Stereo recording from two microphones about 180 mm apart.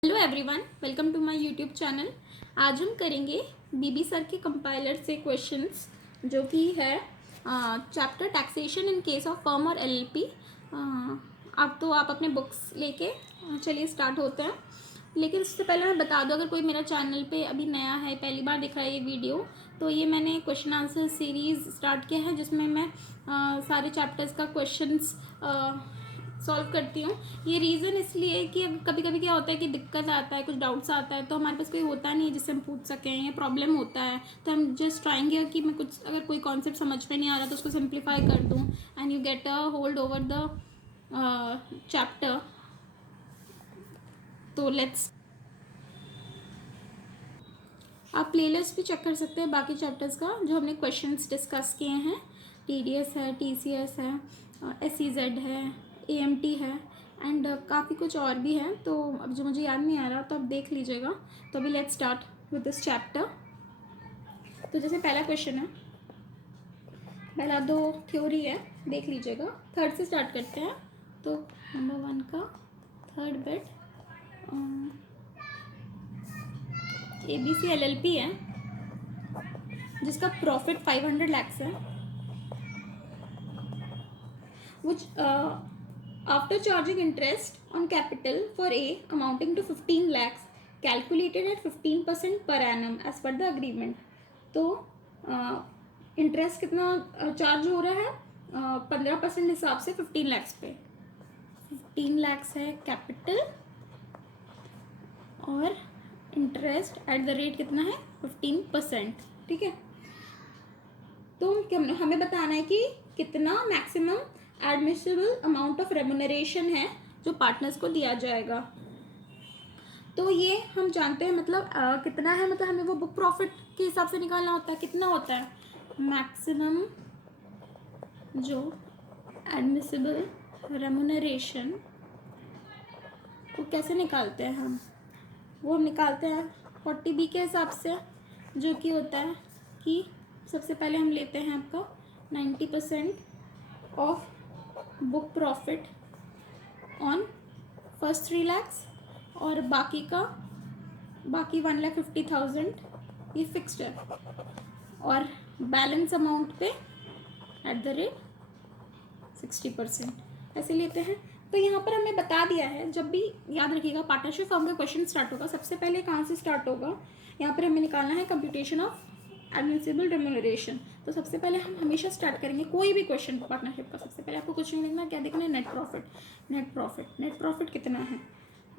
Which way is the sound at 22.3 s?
30° left (ahead or behind).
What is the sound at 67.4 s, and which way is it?
A woman's voice, 40° left (ahead or behind).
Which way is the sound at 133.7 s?
35° left (ahead or behind).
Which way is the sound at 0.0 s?
30° left (ahead or behind).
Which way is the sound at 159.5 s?
35° left (ahead or behind).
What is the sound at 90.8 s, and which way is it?
A woman's voice, 35° left (ahead or behind).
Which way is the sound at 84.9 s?
35° left (ahead or behind).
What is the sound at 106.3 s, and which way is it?
A woman's voice, 40° left (ahead or behind).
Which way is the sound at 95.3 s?
35° left (ahead or behind).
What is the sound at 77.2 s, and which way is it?
A woman's voice, 35° left (ahead or behind).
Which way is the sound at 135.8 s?
35° left (ahead or behind).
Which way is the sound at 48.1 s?
30° left (ahead or behind).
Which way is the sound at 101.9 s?
35° left (ahead or behind).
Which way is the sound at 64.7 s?
40° left (ahead or behind).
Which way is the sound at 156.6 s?
35° left (ahead or behind).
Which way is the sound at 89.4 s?
35° left (ahead or behind).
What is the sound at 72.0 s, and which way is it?
A woman's voice, 35° left (ahead or behind).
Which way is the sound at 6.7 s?
25° left (ahead or behind).